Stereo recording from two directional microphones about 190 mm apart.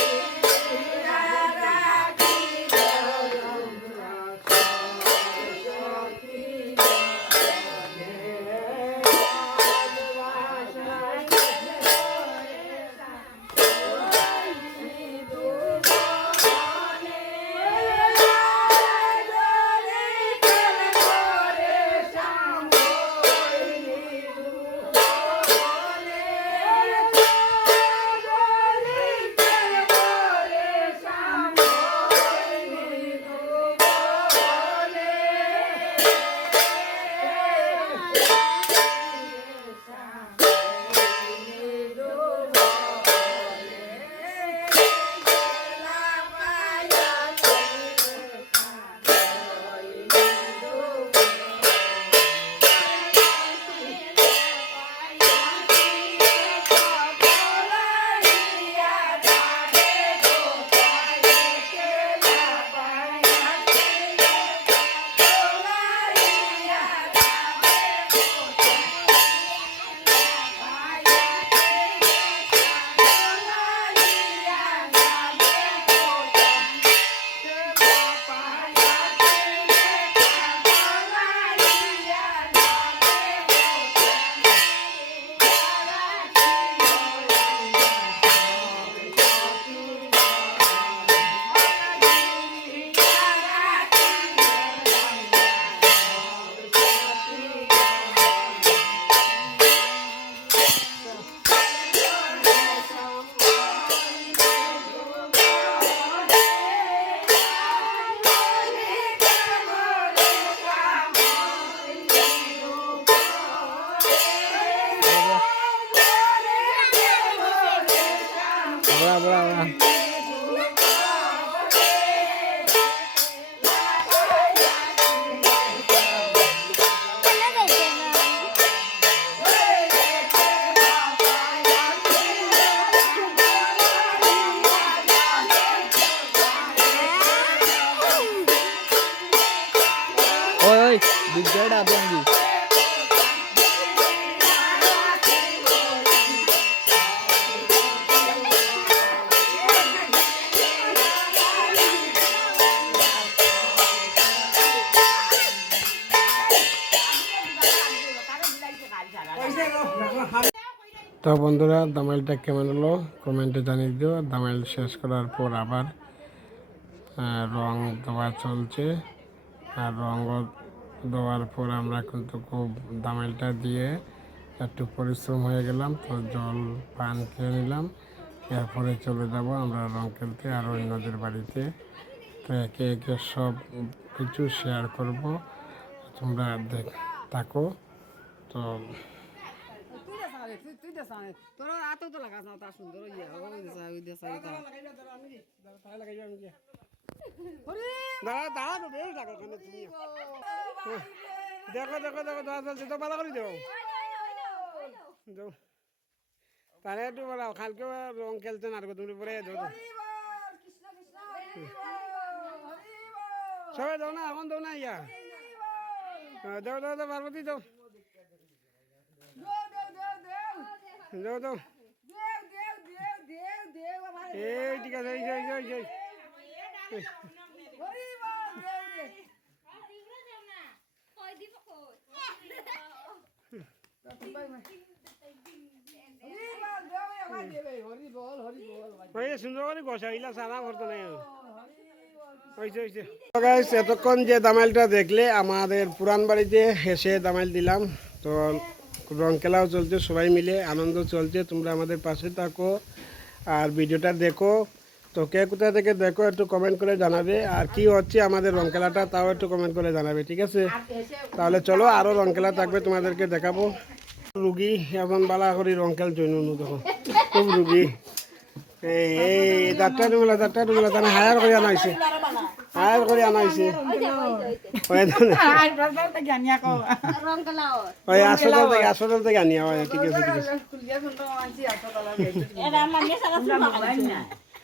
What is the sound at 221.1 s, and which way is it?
Speech, centre (ahead or behind).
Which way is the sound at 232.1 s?
70° left (ahead or behind).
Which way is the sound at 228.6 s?
30° left (ahead or behind).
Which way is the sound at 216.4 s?
Centre (ahead or behind).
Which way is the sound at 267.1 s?
5° right (ahead or behind).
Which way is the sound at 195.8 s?
45° left (ahead or behind).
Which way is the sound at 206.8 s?
Centre (ahead or behind).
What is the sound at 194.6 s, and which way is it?
A woman's voice, 65° left (ahead or behind).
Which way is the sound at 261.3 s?
5° left (ahead or behind).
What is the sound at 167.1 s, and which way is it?
Speech, centre (ahead or behind).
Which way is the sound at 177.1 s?
5° right (ahead or behind).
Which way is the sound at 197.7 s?
Centre (ahead or behind).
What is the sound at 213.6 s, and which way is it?
Speech, centre (ahead or behind).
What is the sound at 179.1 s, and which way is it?
Speech, 20° right (ahead or behind).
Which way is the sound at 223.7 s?
Centre (ahead or behind).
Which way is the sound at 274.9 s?
5° left (ahead or behind).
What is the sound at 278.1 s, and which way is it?
Speech, 10° left (ahead or behind).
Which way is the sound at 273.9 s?
30° right (ahead or behind).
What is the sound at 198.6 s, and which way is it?
Speech, 25° left (ahead or behind).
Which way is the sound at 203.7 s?
75° left (ahead or behind).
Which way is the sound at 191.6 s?
65° left (ahead or behind).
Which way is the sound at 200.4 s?
Centre (ahead or behind).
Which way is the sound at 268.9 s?
10° left (ahead or behind).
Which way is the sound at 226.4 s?
30° left (ahead or behind).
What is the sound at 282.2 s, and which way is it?
Speech, 5° left (ahead or behind).